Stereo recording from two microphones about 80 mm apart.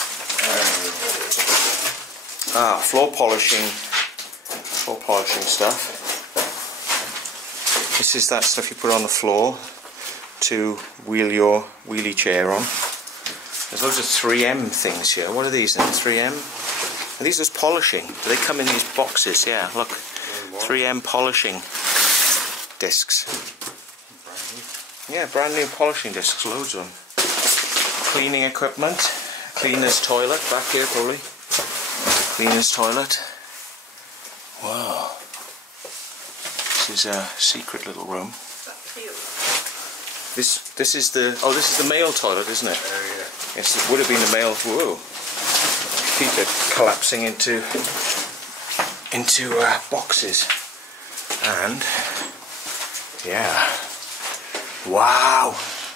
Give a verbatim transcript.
Um, ah, floor polishing, floor polishing stuff. This is that stuff you put on the floor to wheel your wheelie chair on. There's loads of three M things here. What are these then? three M? Are these just polishing? Do they come in these boxes? Yeah, look. three M polishing discs. Yeah, brand new polishing discs, loads of them. Cleaning equipment. Cleaner's toilet, back here probably. Cleaner's toilet. Wow. This is a secret little room. This this is the oh this is the male toilet, isn't it? Oh yeah. Yes, it would have been the male. Whoa! Feet are collapsing into into uh, boxes, and yeah, wow!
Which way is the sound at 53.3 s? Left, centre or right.
Centre.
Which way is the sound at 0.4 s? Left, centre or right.
Centre.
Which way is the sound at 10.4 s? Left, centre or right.
Right.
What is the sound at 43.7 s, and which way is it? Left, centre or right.
Speech, centre.